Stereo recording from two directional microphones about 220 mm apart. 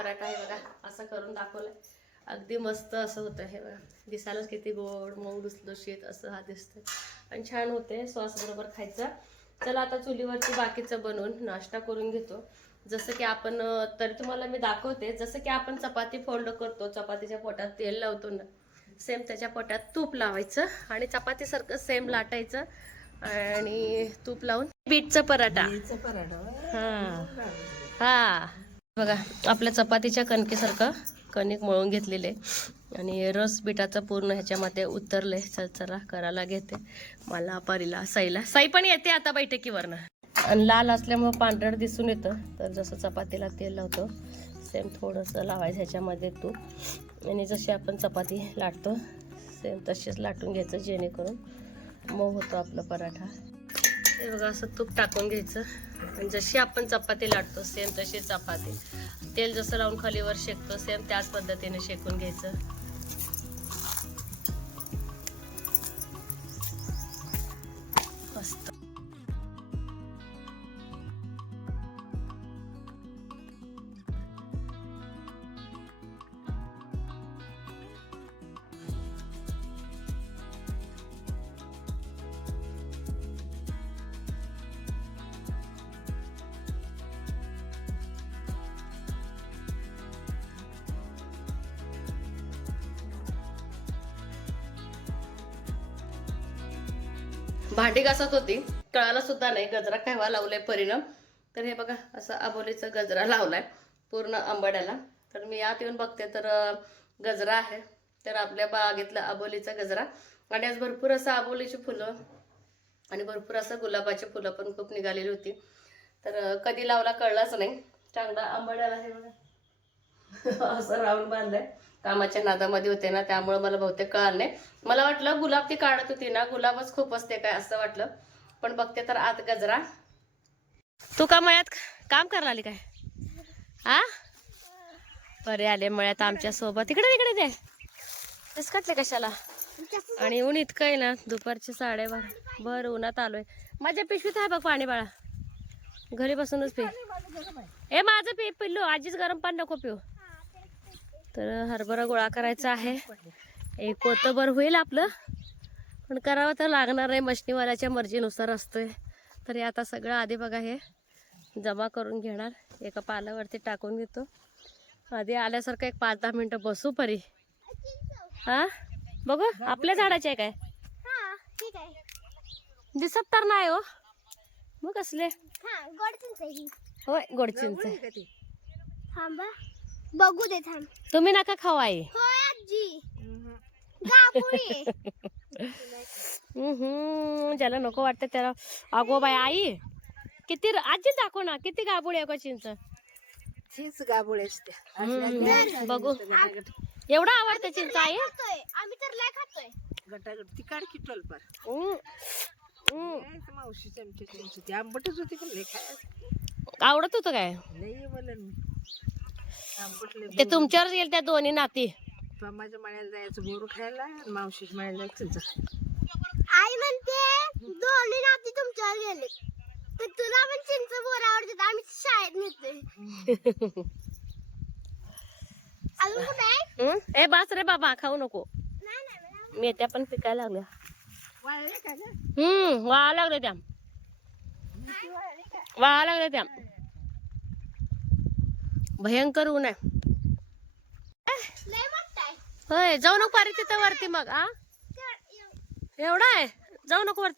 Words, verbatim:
पराठा आहे बघा, असं करून दाखवलंय. अगदी मस्त असं होतं हे बघा, दिसायलाच किती गोड मऊ लुसलुशीत असं हा दिसतंय आणि छान होते. सॉस बरोबर खायचा. चला आता चुलीवरती बाकीचं बनवून नाश्ता करून घेतो. जसं की आपण तरी तुम्हाला मी दाखवते, जसं की आपण चपाती फोल्ड करतो, चपातीच्या पोटात तेल लावतो ना, सेम त्याच्या पोटात तूप लावायचं आणि चपातीसारखं सेम लाटायचं आणि तूप लावून बीटचा पराठा. हां हां बघा, आपल्या चपातीच्या कणकेसारखं कणिक मळून घेतलेले आणि रस बीटाचं पूर्ण ह्याच्यामध्ये उतरले. चल चला करायला घेते. मला परीला साईला साई पण येते आता बैठकीवरनं. आणि लाल असल्यामुळं पांढरं दिसून येतं, तर जसं चपातीला तेल लावतो सेम थोडंसं लावायचं ह्याच्यामध्ये तूप आणि जशी आपण चपाती लाटतो सेम तशीच लाटून घ्यायचं, जेणेकरून मऊ होतो आपला पराठा. हे बघा असं तूप टाकून घ्यायचं आणि जशी आपण चपाती लाटतो सेम तशी चपाती तेल जसं लावून खालीवर शेकतो सेम त्याच पद्धतीने शेकून घ्यायचं. मस्त. भांडी घासत होती, कळाला सुद्धा नाही गजरा केव्हा लावलाय परिणाम. तर हे बघा असं आबोलीचा गजरा लावलाय पूर्ण आंबाड्याला. तर मी यात येऊन बघते तर गजरा आहे, तर आपल्या बागेतला आबोलीचा गजरा. आणि आज भरपूर असं आबोलीची फुलं आणि भरपूर असं गुलाबाची फुलं पण खूप निघालेली होती. तर कधी लावला कळलाच नाही. चांगला आंबाड्याला हे बघा असं राऊंड बांधलाय. कामाच्या नादामध्ये होते ना, त्यामुळे मला बहुतेक कळालं नाही. मला वाटलं गुलाब ती काढत होती ना, गुलाबच खूप असते काय असं वाटलं, पण बघते तर आत गजरा. तू का मळ्यात काम करायला आली काय? आ बरे आले मळ्यात आमच्या सोबत. तिकडे तिकडे ते बिस्कटले कशाला? आणि ऊन इतकं आहे ना, दुपारचे साडेबारा भर उन्हात आलोय. माझ्या पिशवीत आहे बघ पाणी बाळा, घरी बसूनच पी. ए माझं पी पिल्लू, आजीच गरम पाणी नको पिऊ. तर हरभरा गोळा करायचा आहे, एक पोतभर होईल आपलं, पण करावं तर लागणार आहे, मशनीवाल्याच्या मर्जीनुसार असतोय. तर हे आता सगळं आधी बघा हे जमा करून घेणार, एका पालावरती टाकून घेतो. आधी आल्यासारखं एक पाच दहा मिनटं बसू परी. हा बघू आपल्या झाडाचे आहे काय? दिसत तर नाही हो. मग कसले? होय गोड चिंच आहे. बघू दे थांब. तुम्ही नका खाऊ आई. होय आजी. हम्म ज्याला नको वाटतं त्याला. अगो बाय आई किती आजी दाखव ना, किती गाबुळे आहे चिंच. चिंच गाबुळे असते. बघू एवढं आवडतं चिंच आई. आम्ही तर लय खातोय. गटागट ती काढ की टोलपर. मावशी चमचे चिंच ती आंबटच होती पण लय खायला आवडत होतं काय? नाही मला ते तुमच्यावर गेल त्या दोन्ही नाती. माझ्या मळ्याला जायचं बोरू खायला, मावशी मळ्याला जायचं. आई म्हणते दोन्ही नाती तुमच्यावर गेले, तर तुला पण चिंच बोर आवडते, आम्ही शाळेत नेतोय. अजून कुठे? ए बास रे बाबा खाऊ नको. मेथ्या पण पिकायला लागल्या. हम्म वाळा लागल्या त्या, वाळा लागल्या त्या. भयंकर ऊन आहे. होय जाऊ नको पारी तिथं वरती. मग आ एवढा आहे, जाऊ नको वरती.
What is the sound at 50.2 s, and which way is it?
A woman's voice, 5° right (ahead or behind).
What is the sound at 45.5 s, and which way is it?
A woman's voice, 10° right (ahead or behind).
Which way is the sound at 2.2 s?
5° right (ahead or behind).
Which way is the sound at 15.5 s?
Centre (ahead or behind).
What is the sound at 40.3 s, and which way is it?
A woman's voice, 10° right (ahead or behind).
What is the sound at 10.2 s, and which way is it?
Speech, centre (ahead or behind).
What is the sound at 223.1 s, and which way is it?
Speech, centre (ahead or behind).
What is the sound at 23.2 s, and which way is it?
A woman's voice, 10° left (ahead or behind).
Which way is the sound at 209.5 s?
5° left (ahead or behind).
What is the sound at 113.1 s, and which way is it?
Speech, 5° left (ahead or behind).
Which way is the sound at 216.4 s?
10° left (ahead or behind).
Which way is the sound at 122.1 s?
5° left (ahead or behind).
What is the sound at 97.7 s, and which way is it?
A woman's voice, centre (ahead or behind).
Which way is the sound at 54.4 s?
5° left (ahead or behind).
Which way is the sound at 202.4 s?
10° left (ahead or behind).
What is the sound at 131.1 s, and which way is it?
A woman's voice, 10° left (ahead or behind).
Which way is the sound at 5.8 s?
Centre (ahead or behind).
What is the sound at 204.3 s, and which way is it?
Speech, centre (ahead or behind).